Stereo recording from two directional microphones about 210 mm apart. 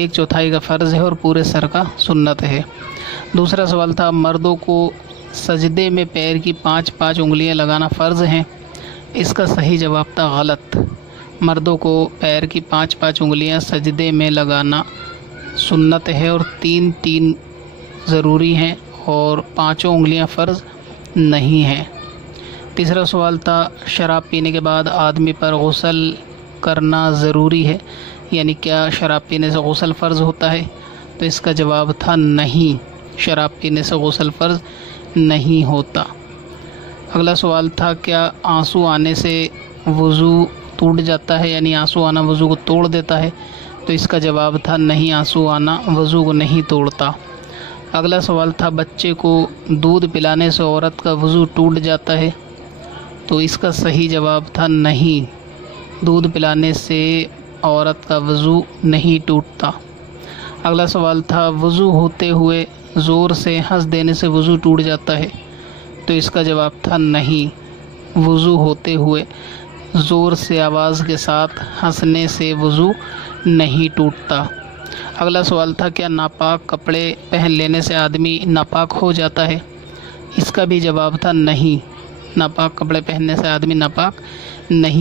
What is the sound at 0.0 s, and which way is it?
Speech, 50° right (ahead or behind).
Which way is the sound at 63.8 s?
50° right (ahead or behind).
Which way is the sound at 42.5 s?
45° right (ahead or behind).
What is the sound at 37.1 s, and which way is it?
Speech, 45° right (ahead or behind).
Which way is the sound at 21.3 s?
50° right (ahead or behind).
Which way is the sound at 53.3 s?
45° right (ahead or behind).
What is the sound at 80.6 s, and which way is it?
A man's voice, 45° right (ahead or behind).